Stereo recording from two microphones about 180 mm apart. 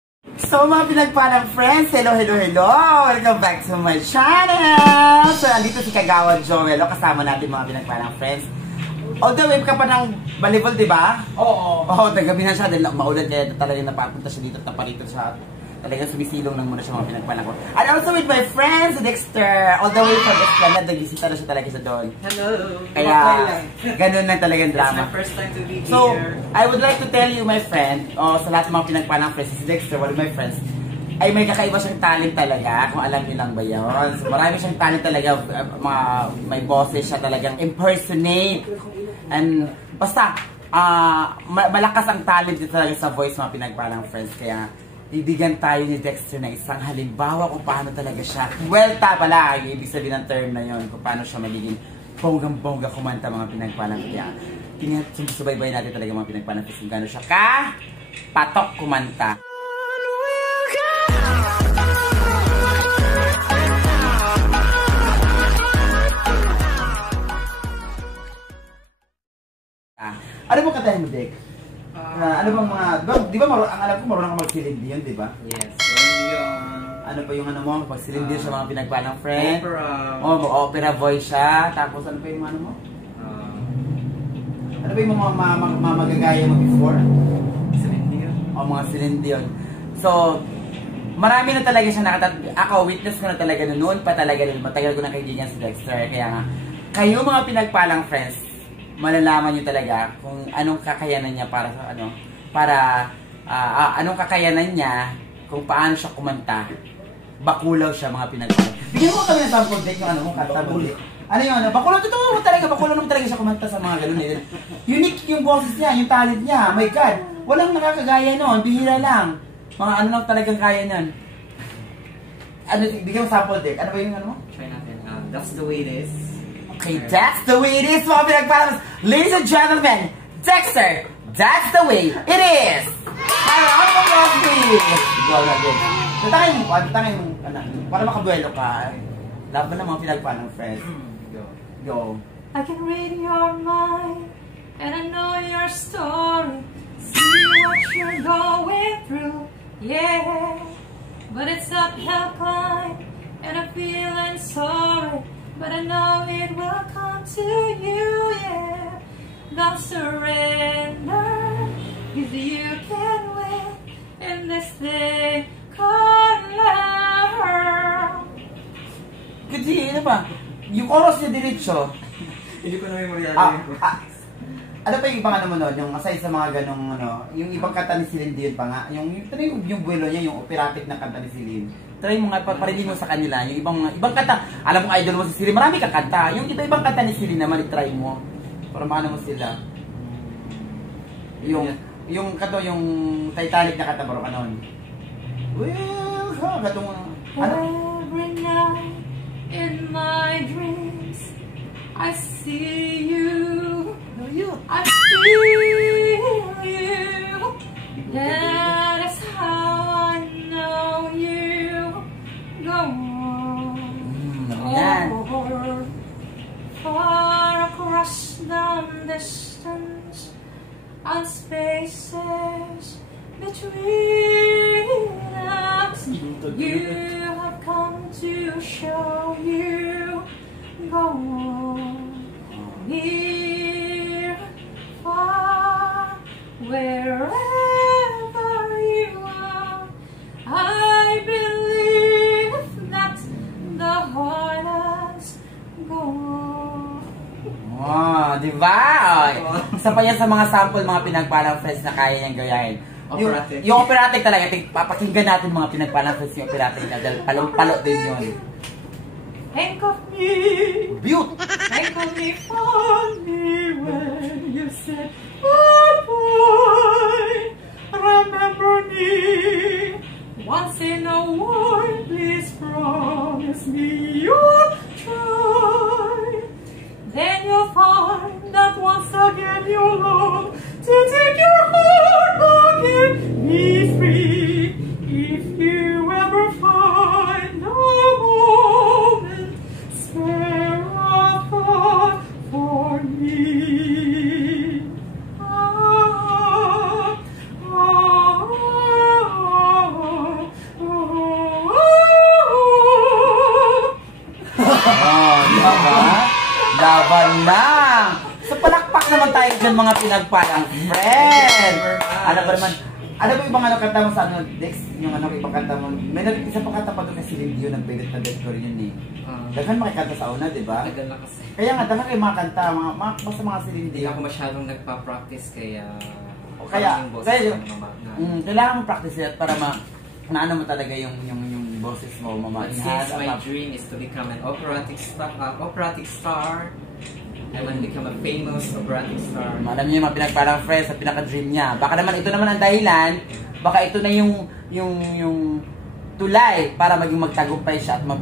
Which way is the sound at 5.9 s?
15° right (ahead or behind).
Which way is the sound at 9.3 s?
10° right (ahead or behind).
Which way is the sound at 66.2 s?
Centre (ahead or behind).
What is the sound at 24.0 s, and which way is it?
A man's voice, 10° right (ahead or behind).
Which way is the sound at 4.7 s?
Centre (ahead or behind).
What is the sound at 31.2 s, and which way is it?
A man's voice, 10° right (ahead or behind).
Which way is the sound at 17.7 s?
10° right (ahead or behind).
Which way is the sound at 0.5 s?
20° right (ahead or behind).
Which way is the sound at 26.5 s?
10° right (ahead or behind).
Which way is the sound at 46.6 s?
15° right (ahead or behind).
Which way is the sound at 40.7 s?
10° right (ahead or behind).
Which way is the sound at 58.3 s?
5° right (ahead or behind).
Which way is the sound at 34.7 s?
15° right (ahead or behind).